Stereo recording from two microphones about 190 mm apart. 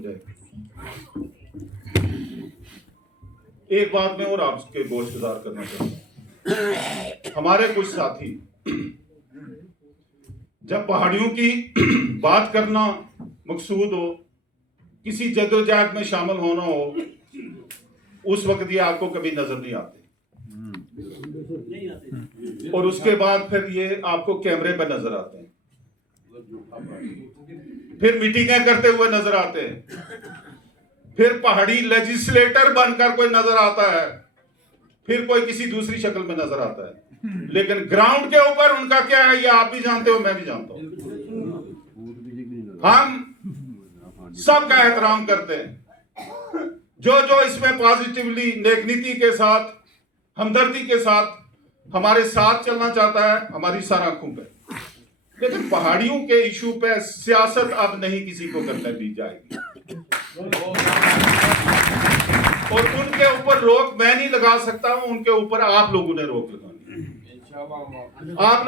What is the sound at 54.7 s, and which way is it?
Sneeze, centre (ahead or behind).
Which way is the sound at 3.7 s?
30° right (ahead or behind).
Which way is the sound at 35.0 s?
30° right (ahead or behind).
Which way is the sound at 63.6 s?
30° right (ahead or behind).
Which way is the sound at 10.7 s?
30° right (ahead or behind).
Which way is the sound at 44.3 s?
30° right (ahead or behind).